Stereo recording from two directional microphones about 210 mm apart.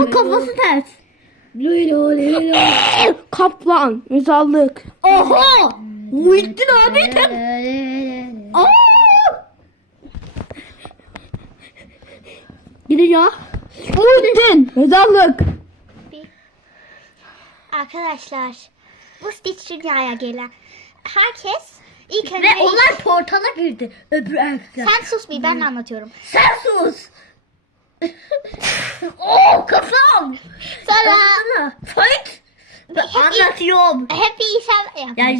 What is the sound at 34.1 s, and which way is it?
Speech, 25° right (ahead or behind).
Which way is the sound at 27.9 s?
55° left (ahead or behind).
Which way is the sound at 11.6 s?
45° left (ahead or behind).